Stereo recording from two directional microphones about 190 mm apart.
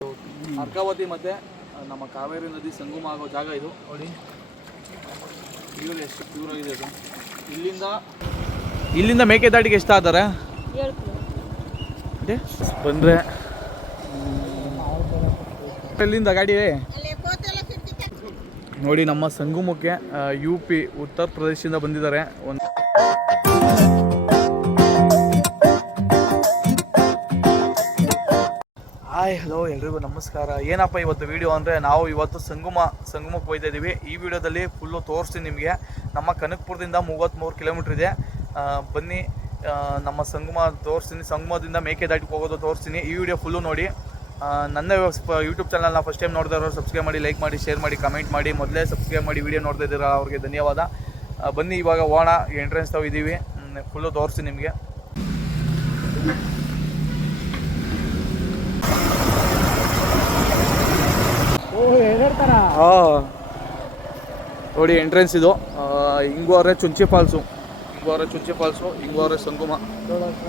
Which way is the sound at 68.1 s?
5° right (ahead or behind).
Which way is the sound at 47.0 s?
Centre (ahead or behind).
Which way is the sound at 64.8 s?
20° left (ahead or behind).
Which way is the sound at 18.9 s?
35° right (ahead or behind).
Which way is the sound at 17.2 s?
55° right (ahead or behind).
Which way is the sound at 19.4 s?
20° right (ahead or behind).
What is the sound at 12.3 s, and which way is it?
Speech, 5° left (ahead or behind).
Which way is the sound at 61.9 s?
40° left (ahead or behind).